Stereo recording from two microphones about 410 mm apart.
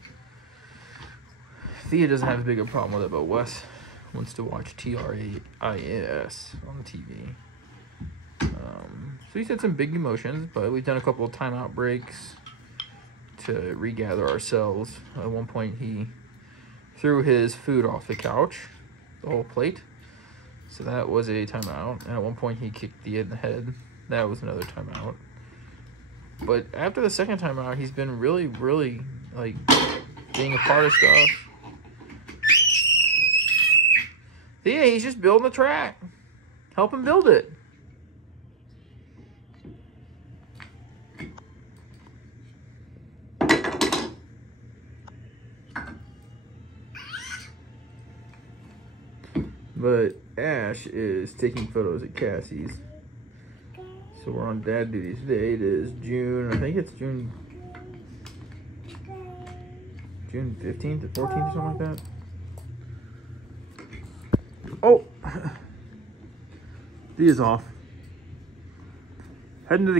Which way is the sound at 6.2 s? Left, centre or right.
Centre.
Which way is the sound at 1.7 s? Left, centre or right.
Centre.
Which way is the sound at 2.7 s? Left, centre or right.
Right.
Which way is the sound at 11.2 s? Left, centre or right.
Centre.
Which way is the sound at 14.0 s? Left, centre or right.
Centre.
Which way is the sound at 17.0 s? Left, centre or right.
Centre.